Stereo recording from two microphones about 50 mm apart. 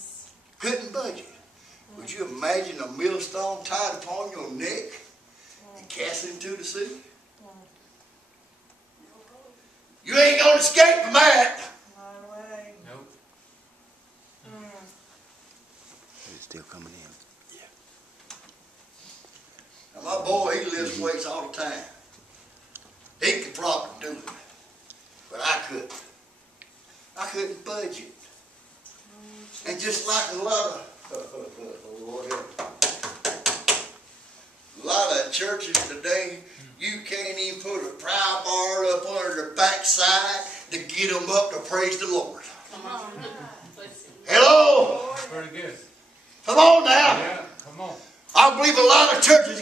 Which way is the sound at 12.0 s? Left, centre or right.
Centre.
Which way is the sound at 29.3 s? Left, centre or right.
Centre.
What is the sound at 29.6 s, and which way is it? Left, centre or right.
Speech, centre.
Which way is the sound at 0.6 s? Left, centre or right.
Centre.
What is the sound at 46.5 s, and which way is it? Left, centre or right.
A man's voice, centre.